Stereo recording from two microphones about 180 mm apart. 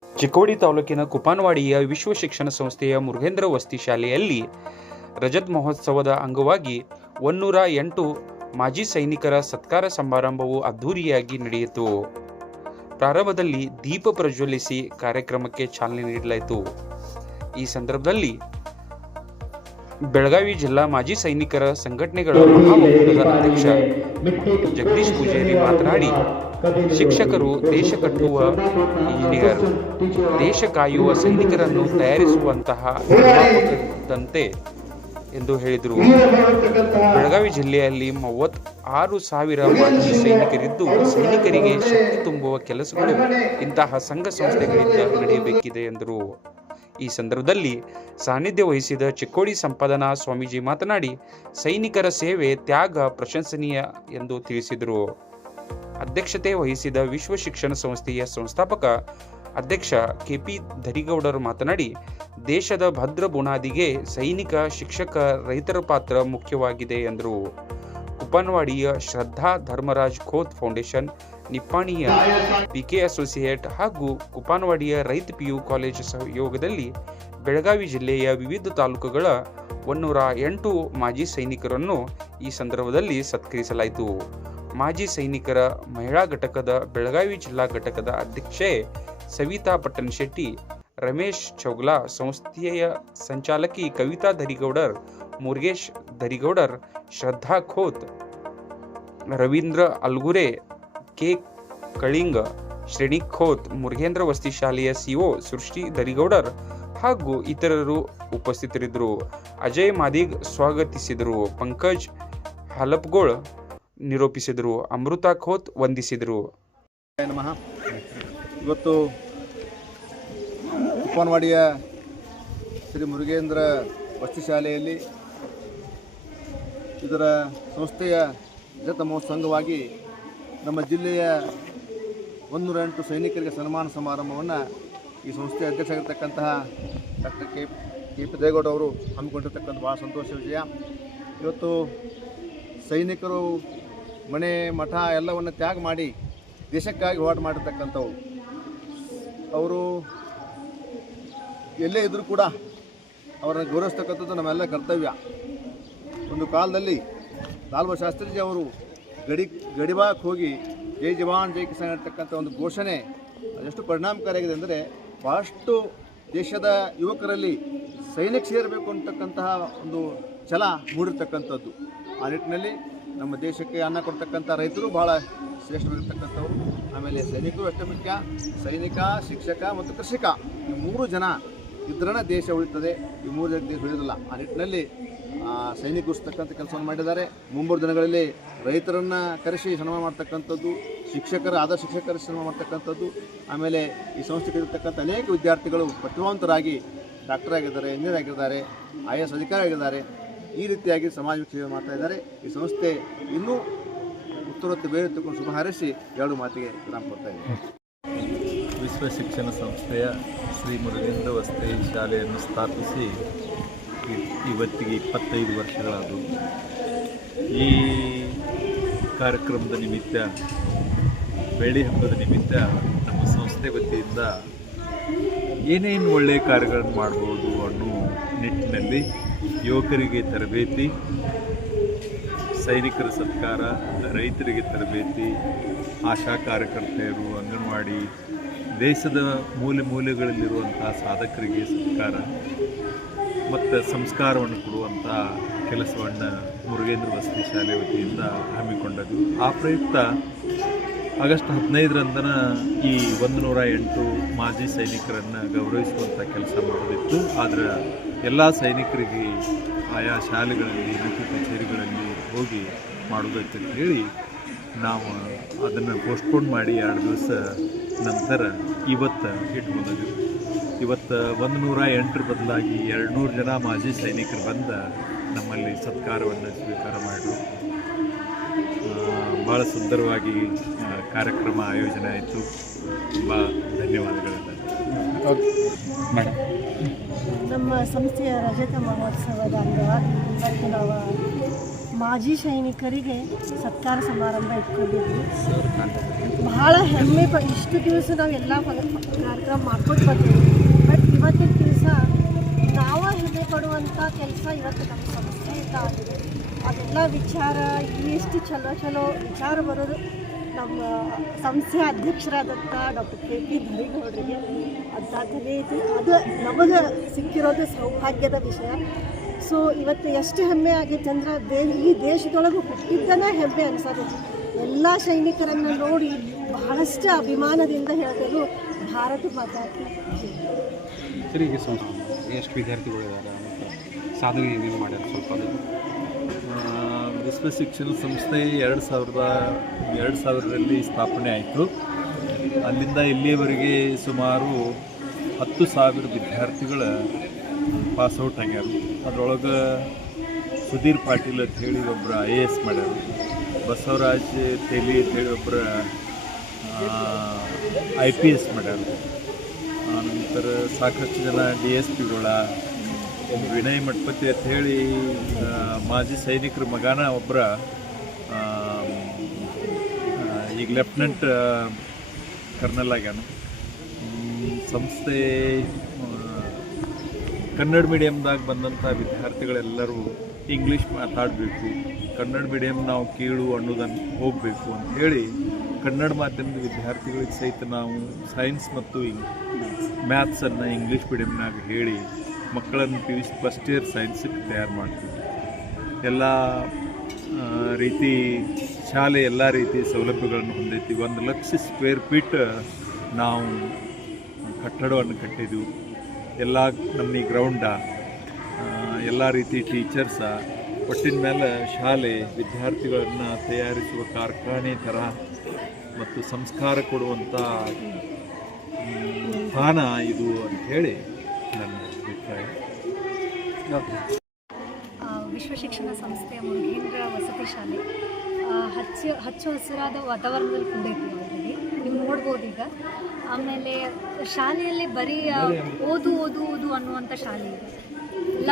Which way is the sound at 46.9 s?
Centre (ahead or behind).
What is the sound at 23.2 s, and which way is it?
Speech, 5° right (ahead or behind).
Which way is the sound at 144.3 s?
25° right (ahead or behind).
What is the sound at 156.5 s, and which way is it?
A man's voice, 35° right (ahead or behind).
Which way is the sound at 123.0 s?
25° right (ahead or behind).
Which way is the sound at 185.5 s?
30° right (ahead or behind).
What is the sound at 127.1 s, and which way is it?
A man's voice, 30° right (ahead or behind).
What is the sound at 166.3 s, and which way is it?
A man's voice, 35° right (ahead or behind).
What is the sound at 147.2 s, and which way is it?
Speech, 10° right (ahead or behind).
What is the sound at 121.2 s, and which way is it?
A man's voice, 30° right (ahead or behind).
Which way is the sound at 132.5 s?
20° right (ahead or behind).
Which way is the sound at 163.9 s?
35° right (ahead or behind).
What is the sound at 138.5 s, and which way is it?
Speech, 25° right (ahead or behind).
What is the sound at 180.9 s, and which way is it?
A man's voice, 30° right (ahead or behind).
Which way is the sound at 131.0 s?
25° right (ahead or behind).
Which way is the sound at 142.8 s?
30° right (ahead or behind).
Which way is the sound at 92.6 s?
Centre (ahead or behind).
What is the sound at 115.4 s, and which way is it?
Speech, centre (ahead or behind).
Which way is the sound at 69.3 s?
Centre (ahead or behind).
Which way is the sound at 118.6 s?
30° right (ahead or behind).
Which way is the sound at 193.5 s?
30° right (ahead or behind).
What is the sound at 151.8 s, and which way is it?
Speech, 30° right (ahead or behind).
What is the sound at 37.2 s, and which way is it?
Speech, centre (ahead or behind).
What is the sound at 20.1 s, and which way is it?
Speech, centre (ahead or behind).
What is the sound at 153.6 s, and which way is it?
Speech, 30° right (ahead or behind).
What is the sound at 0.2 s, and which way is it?
Speech, 5° left (ahead or behind).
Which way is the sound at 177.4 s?
30° right (ahead or behind).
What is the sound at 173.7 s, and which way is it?
A man's voice, 30° right (ahead or behind).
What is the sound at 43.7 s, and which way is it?
Speech, centre (ahead or behind).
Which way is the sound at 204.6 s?
25° right (ahead or behind).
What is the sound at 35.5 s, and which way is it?
Speech, centre (ahead or behind).